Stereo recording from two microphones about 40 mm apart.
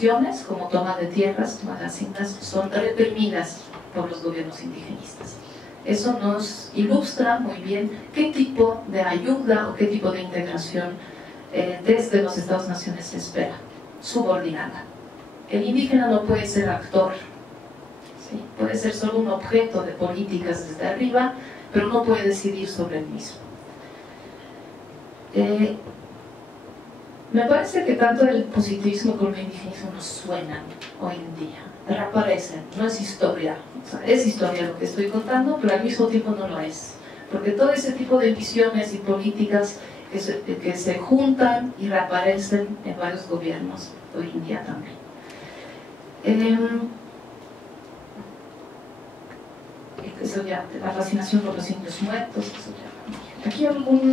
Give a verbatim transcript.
como toma de tierras, toma de haciendas, son reprimidas por los gobiernos indigenistas. Eso nos ilustra muy bien qué tipo de ayuda o qué tipo de integración eh, desde los Estados-naciones se espera, subordinada. El indígena no puede ser actor, ¿sí? Puede ser solo un objeto de políticas desde arriba, pero no puede decidir sobre el mismo. Eh, Me parece que tanto el positivismo como el indigenismo nos suenan hoy en día, reaparecen, no es historia, o sea, es historia lo que estoy contando, pero al mismo tiempo no lo es, porque todo ese tipo de visiones y políticas que se, que se juntan y reaparecen en varios gobiernos hoy en día también. Eh, eso ya, la fascinación por los indios muertos, eso ya. Aquí algún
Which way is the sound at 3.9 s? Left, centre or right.
Right.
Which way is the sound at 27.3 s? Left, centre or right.
Centre.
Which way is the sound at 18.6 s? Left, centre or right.
Centre.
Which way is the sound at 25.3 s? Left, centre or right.
Centre.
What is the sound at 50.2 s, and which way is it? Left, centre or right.
A woman's voice, centre.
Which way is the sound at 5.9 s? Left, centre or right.
Centre.